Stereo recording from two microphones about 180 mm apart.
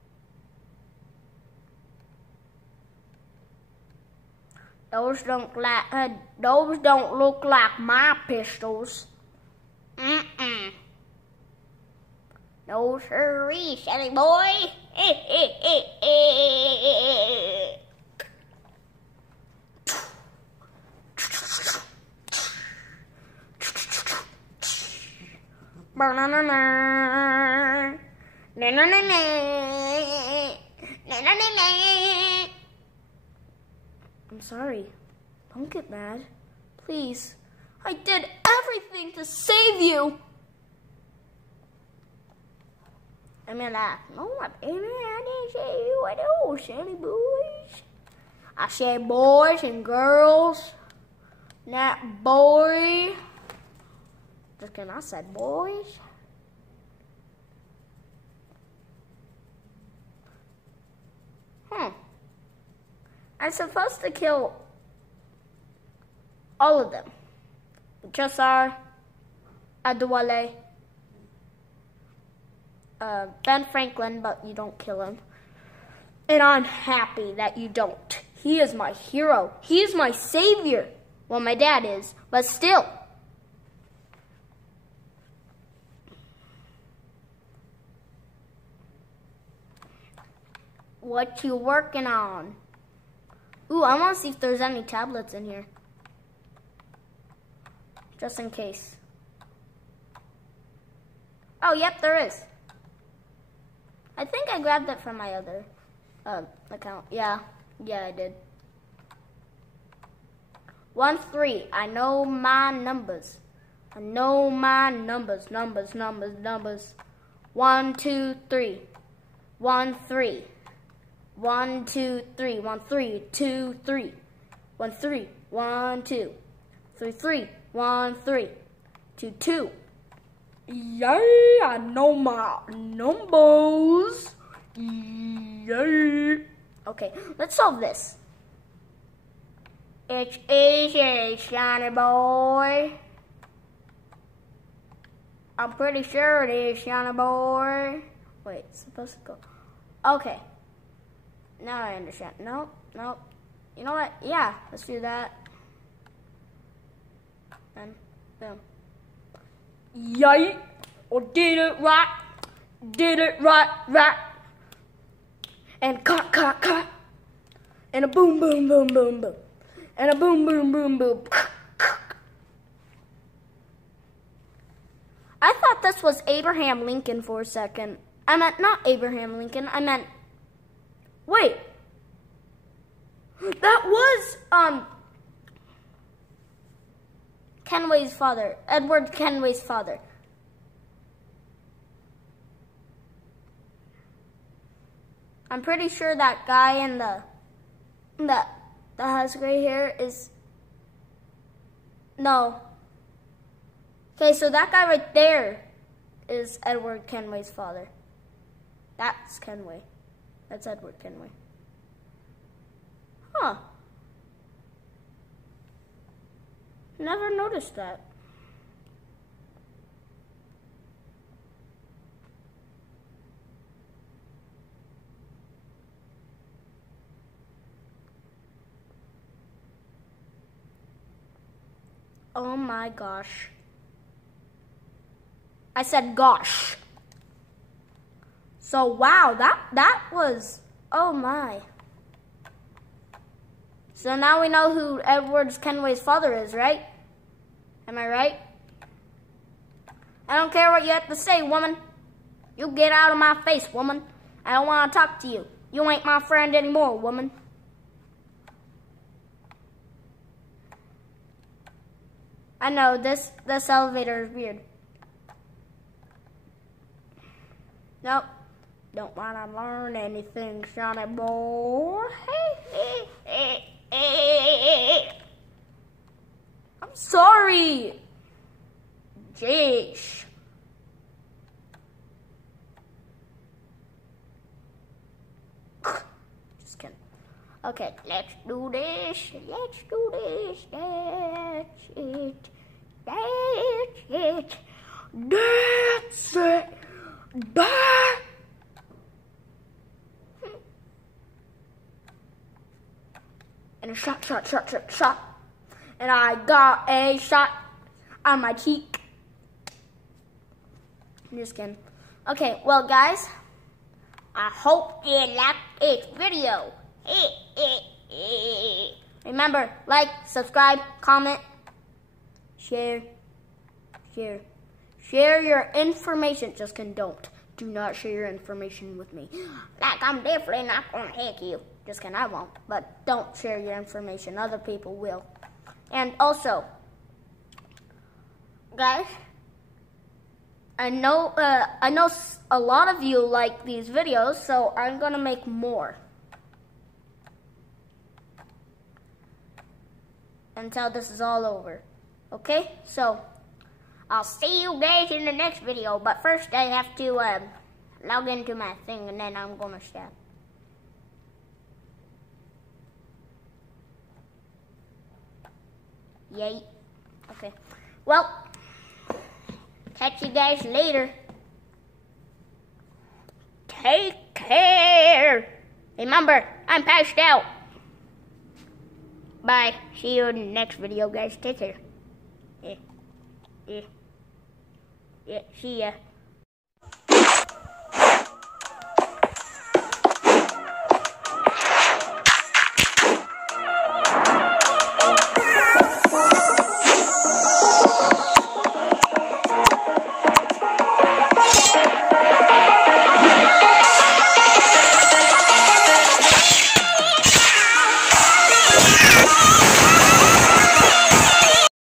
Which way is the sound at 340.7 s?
5° left (ahead or behind).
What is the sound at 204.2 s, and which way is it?
A woman's voice, 15° left (ahead or behind).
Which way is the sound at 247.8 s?
10° left (ahead or behind).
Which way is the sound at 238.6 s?
10° left (ahead or behind).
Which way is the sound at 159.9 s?
10° left (ahead or behind).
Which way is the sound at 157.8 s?
10° left (ahead or behind).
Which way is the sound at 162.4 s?
20° left (ahead or behind).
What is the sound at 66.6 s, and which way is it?
A woman's voice, 10° left (ahead or behind).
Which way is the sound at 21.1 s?
10° left (ahead or behind).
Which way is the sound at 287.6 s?
10° left (ahead or behind).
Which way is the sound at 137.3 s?
10° left (ahead or behind).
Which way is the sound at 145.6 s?
10° left (ahead or behind).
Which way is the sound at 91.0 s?
10° left (ahead or behind).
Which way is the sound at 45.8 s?
10° left (ahead or behind).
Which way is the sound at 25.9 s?
15° left (ahead or behind).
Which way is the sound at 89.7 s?
5° left (ahead or behind).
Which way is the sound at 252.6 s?
10° left (ahead or behind).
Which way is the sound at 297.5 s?
10° left (ahead or behind).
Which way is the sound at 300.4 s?
10° left (ahead or behind).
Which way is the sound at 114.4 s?
10° left (ahead or behind).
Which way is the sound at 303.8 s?
10° left (ahead or behind).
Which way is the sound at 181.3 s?
10° left (ahead or behind).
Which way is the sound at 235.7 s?
10° left (ahead or behind).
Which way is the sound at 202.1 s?
10° left (ahead or behind).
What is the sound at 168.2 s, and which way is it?
A woman's voice, 5° left (ahead or behind).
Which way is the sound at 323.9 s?
15° left (ahead or behind).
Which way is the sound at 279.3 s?
10° left (ahead or behind).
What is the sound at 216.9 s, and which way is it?
A woman's voice, 10° left (ahead or behind).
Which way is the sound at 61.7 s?
10° left (ahead or behind).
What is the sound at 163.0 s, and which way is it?
Speech, 10° left (ahead or behind).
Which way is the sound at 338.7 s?
10° left (ahead or behind).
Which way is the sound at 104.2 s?
10° left (ahead or behind).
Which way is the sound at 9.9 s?
20° left (ahead or behind).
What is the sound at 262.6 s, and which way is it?
A woman's voice, 10° left (ahead or behind).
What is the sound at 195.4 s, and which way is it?
A woman's voice, 10° left (ahead or behind).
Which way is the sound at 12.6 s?
10° left (ahead or behind).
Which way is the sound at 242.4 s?
5° left (ahead or behind).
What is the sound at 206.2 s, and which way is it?
A woman's voice, 10° left (ahead or behind).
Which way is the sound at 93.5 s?
10° left (ahead or behind).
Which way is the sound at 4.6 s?
10° left (ahead or behind).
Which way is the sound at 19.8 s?
15° left (ahead or behind).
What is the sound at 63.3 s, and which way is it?
A woman's voice, 10° left (ahead or behind).